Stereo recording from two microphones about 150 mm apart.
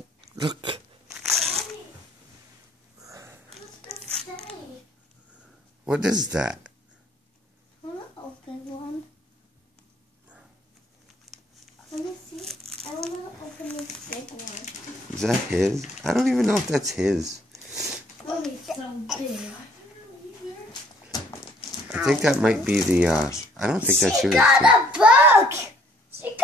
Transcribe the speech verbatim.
Look. What's this say? What is that? I want to open one. Let me see. I want to open this big one. Is that his? I don't even know if that's his. Oh, it's so big. I think that might be the, uh, I don't think that's yours. She got a book! She got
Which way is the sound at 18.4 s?
Centre (ahead or behind).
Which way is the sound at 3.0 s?
20° right (ahead or behind).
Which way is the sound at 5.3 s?
10° right (ahead or behind).